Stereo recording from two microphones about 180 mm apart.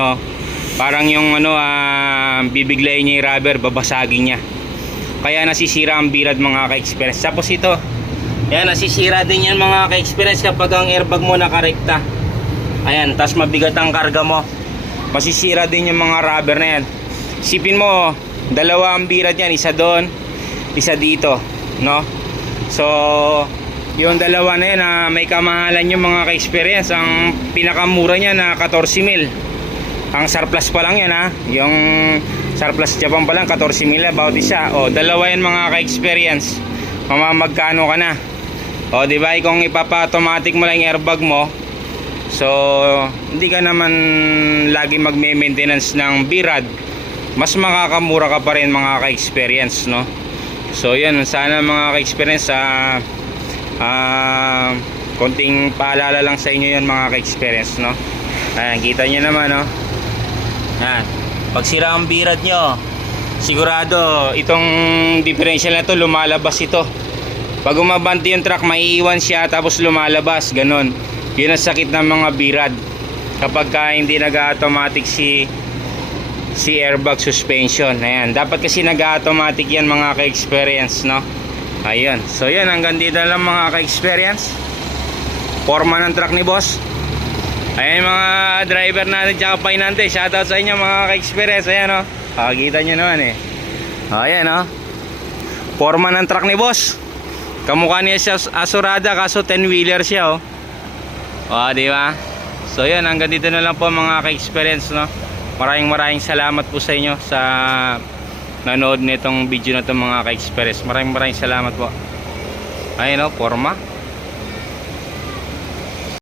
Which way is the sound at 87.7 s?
10° left (ahead or behind).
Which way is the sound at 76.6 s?
10° left (ahead or behind).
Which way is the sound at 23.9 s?
20° left (ahead or behind).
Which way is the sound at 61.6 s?
30° left (ahead or behind).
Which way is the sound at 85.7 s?
10° left (ahead or behind).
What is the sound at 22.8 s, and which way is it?
Speech, 15° left (ahead or behind).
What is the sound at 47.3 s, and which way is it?
Speech, 10° left (ahead or behind).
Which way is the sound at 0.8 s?
Centre (ahead or behind).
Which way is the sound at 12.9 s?
Centre (ahead or behind).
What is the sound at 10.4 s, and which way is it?
Speech, 5° left (ahead or behind).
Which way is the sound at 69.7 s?
5° left (ahead or behind).